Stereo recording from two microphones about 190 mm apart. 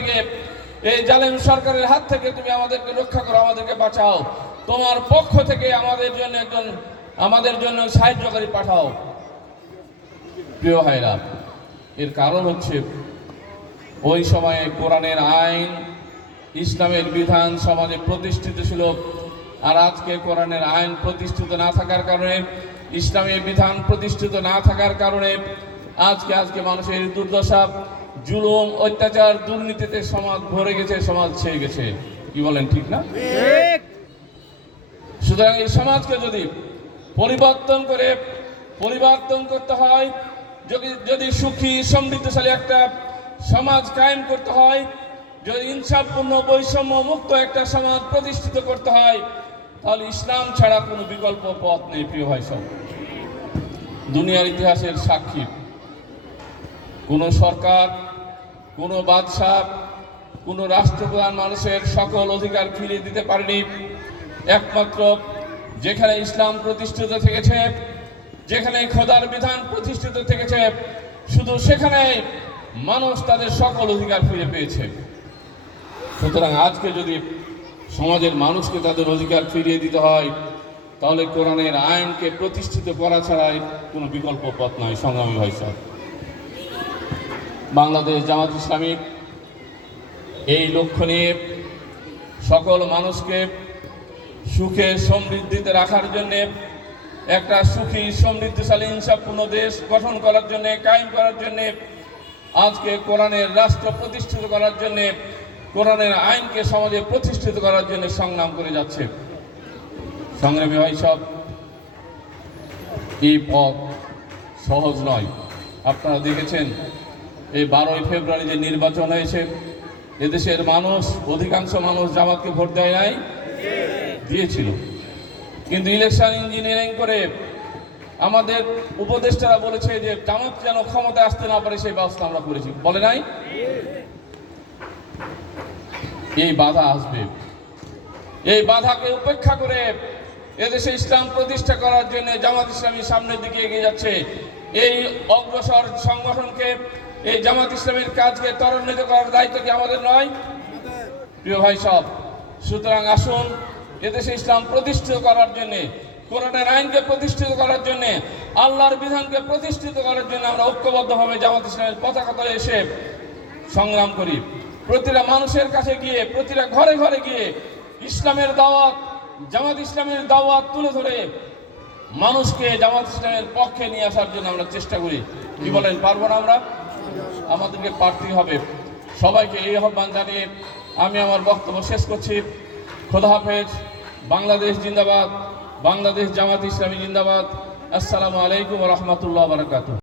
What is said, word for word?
এই জালেম সরকারের হাত থেকে তুমি আমাদেরকে রক্ষা করো, আমাদেরকে বাঁচাও। তোমার পক্ষ থেকে আমাদের জন্য একজন আমাদের জন্য সাহায্যকারী পাঠাও। প্রিয় ভাইরা, এর কারণ হচ্ছে ওই সময়ে কোরআনের আইন, ইসলামের বিধান সমাজে প্রতিষ্ঠিত ছিল। আর আজকে কোরআনের আইন প্রতিষ্ঠিত না থাকার কারণে, ইসলামের বিধান প্রতিষ্ঠিত না থাকার কারণে আজকে আজকে মানুষের দুর্দশা, জুলুম, অত্যাচার, দুর্নীতিতে সমাজ ভরে গেছে, সমাজ ছেয়ে গেছে। কি বলেন, ঠিক না? সুতরাং এই সমাজকে যদি পরিবর্তন করে পরিবর্তন করতে হয়, যদি যদি সুখী সমৃদ্ধশালী একটা সমাজ কায়েম করতে হয়, যদি ইনসাফপূর্ণ বৈষম্য মুক্ত একটা সমাজ প্রতিষ্ঠিত করতে হয়, তাহলে ইসলাম ছাড়া কোনো বিকল্প পথ নেই। প্রিয় ভাই সব, দুনিয়ার ইতিহাসের সাক্ষী, কোনো সরকার, কোনো বাদশাহ, কোনো রাষ্ট্রপ্রধান মানুষের সকল অধিকার ফিরিয়ে দিতে পারেনি। একমাত্র যেখানে ইসলাম প্রতিষ্ঠিত থেকেছে, যেখানে খোদার বিধান প্রতিষ্ঠিত থেকেছে, শুধু সেখানে মানুষ তাদের সকল অধিকার ফিরে পেয়েছে। সুতরাং আজকে যদি সমাজের মানুষকে তাদের অধিকার ফিরিয়ে দিতে হয়, তাহলে কোরআনের আইনকে প্রতিষ্ঠিত করা ছাড়াই কোনো বিকল্প পথ নয়। সংগ্রামী ভাই সাহেব, বাংলাদেশ জামাত ইসলামী এই লক্ষ্য নিয়ে সকল মানুষকে সুখে সমৃদ্ধিতে রাখার জন্যে, একটা সুখী সমৃদ্ধশালী ইনসাফপূর্ণ দেশ গঠন করার জন্যে, কায়েম করার জন্যে, আজকে কোরআনের রাষ্ট্র প্রতিষ্ঠিত করার জন্যে, কোরআনের আইনকে সমাজে প্রতিষ্ঠিত করার জন্য সংগ্রাম করে যাচ্ছে। সংগ্রামী ভাই সব, এই পথ সহজ নয়। আপনারা দেখেছেন এই বারোই ফেব্রুয়ারি যে নির্বাচন হয়েছে, এদেশের মানুষ, অধিকাংশ মানুষ জামাতকে ভোট দেয় নাই, দিয়েছিল। কিন্তু ইলেকশন ইঞ্জিনিয়ারিং করে আমাদের উপদেষ্টারা বলেছে যে জামাত যেন ক্ষমতায় আসতে না পারে, সেই ব্যবস্থা আমরা করেছি, বলে নাই? এই বাধা আসবে, এই বাধাকে উপেক্ষা করে এদেশে ইসলাম প্রতিষ্ঠা করার জন্য জামাত ইসলামী সামনের দিকে এগিয়ে যাচ্ছে। এই অগ্রসর সংগঠনকে, এই জামাত ইসলামের কাজকে ত্বরান্বিত করার দায়িত্ব কি আমাদের নয়? প্রিয় ভাই সব, সুতরাং আসুন এদেশে ইসলাম প্রতিষ্ঠিত করার জন্য, কোরআনের আইনকে প্রতিষ্ঠিত করার জন্য, আল্লাহর বিধানকে প্রতিষ্ঠিত করার জন্য আমরা ঐক্যবদ্ধভাবে জামাত ইসলামের পতাকা তলে এসে সংগ্রাম করি। প্রতিটা মানুষের কাছে গিয়ে, প্রতিটা ঘরে ঘরে গিয়ে ইসলামের দাওয়াত, জামাত ইসলামের দাওয়াত তুলে ধরে মানুষকে জামাত ইসলামের পক্ষে নিয়ে আসার জন্য আমরা চেষ্টা করি। কি বলেন, পারবো না আমরা? আমাদেরকে পারতেই হবে। সবাইকে এই আহ্বান জানিয়ে আমি আমার বক্তব্য শেষ করছি। খোদা হাফেজ। বাংলাদেশ জিন্দাবাদ, বাংলাদেশ জামাত ইসলামী জিন্দাবাদ। আসসালামু আলাইকুম ওয়া রাহমাতুল্লাহি ওয়া বারাকাতুহু।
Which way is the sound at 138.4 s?
55° right (ahead or behind).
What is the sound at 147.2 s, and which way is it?
A man's voice, 55° right (ahead or behind).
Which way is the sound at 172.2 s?
50° right (ahead or behind).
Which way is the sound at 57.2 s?
50° right (ahead or behind).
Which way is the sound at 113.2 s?
55° right (ahead or behind).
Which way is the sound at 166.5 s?
50° right (ahead or behind).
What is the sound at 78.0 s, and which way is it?
A man's voice, 35° left (ahead or behind).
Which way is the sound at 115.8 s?
55° right (ahead or behind).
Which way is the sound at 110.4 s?
55° right (ahead or behind).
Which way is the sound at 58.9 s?
50° right (ahead or behind).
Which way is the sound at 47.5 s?
55° right (ahead or behind).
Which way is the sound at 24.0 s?
55° right (ahead or behind).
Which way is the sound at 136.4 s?
55° right (ahead or behind).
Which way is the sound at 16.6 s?
55° right (ahead or behind).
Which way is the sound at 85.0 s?
45° left (ahead or behind).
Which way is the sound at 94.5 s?
50° right (ahead or behind).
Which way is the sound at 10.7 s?
55° right (ahead or behind).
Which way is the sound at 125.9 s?
55° right (ahead or behind).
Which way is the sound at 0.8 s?
50° right (ahead or behind).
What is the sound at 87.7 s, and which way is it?
A man's voice, 15° left (ahead or behind).